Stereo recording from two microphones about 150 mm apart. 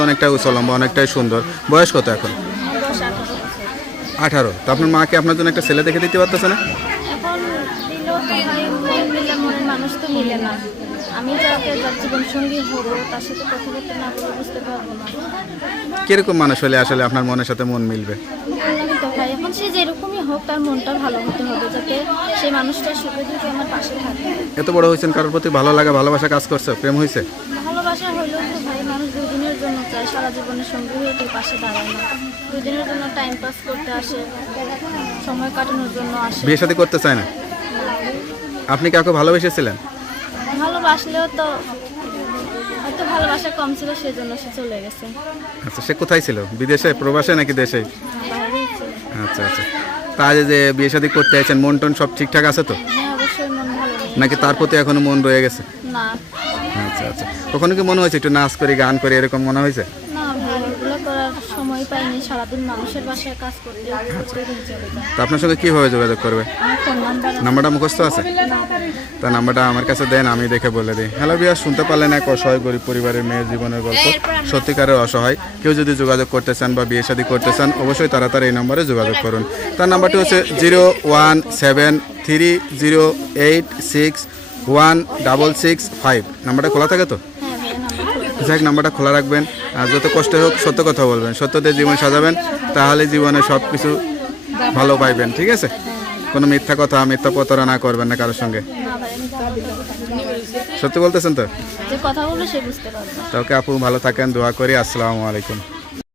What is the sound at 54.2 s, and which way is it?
Speech, 10° left (ahead or behind).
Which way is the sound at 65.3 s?
5° left (ahead or behind).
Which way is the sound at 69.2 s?
5° left (ahead or behind).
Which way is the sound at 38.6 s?
10° left (ahead or behind).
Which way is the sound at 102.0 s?
10° right (ahead or behind).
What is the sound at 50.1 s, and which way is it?
Speech, 10° left (ahead or behind).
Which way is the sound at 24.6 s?
10° left (ahead or behind).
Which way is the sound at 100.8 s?
10° left (ahead or behind).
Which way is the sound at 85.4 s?
5° left (ahead or behind).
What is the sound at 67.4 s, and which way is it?
Speech, 5° left (ahead or behind).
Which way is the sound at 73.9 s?
70° right (ahead or behind).